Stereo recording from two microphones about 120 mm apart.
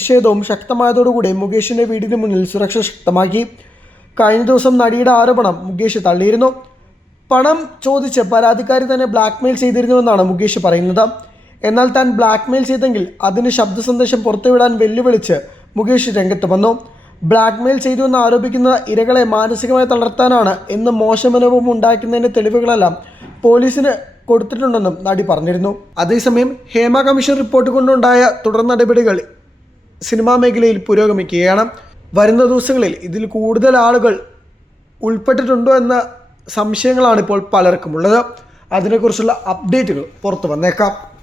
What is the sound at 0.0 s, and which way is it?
Speech, 20° left (ahead or behind).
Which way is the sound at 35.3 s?
Centre (ahead or behind).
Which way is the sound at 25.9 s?
Centre (ahead or behind).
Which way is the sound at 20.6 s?
10° left (ahead or behind).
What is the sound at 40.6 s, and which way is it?
Speech, 20° left (ahead or behind).